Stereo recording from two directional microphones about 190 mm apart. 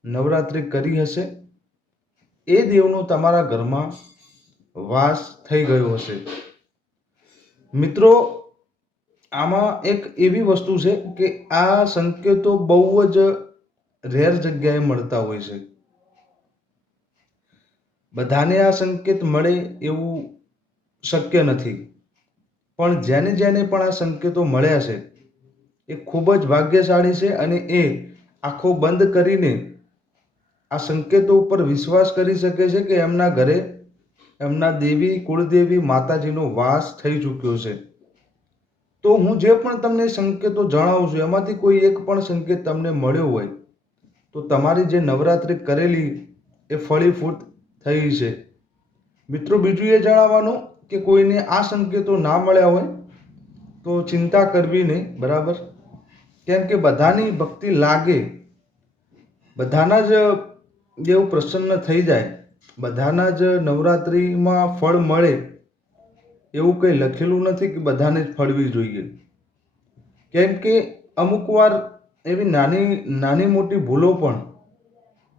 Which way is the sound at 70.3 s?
15° right (ahead or behind).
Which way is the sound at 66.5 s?
15° right (ahead or behind).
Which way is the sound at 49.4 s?
15° right (ahead or behind).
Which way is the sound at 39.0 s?
15° right (ahead or behind).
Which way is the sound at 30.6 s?
15° right (ahead or behind).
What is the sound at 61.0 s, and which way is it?
Speech, 15° right (ahead or behind).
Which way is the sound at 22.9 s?
15° right (ahead or behind).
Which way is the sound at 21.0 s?
15° right (ahead or behind).